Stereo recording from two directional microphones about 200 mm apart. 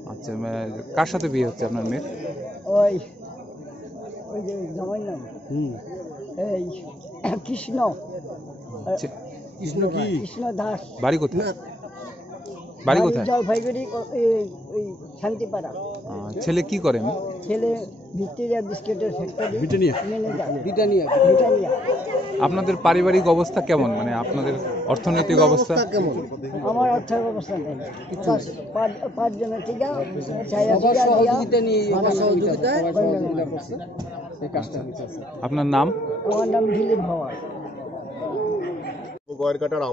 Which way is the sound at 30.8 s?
50° left (ahead or behind).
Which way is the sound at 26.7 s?
5° left (ahead or behind).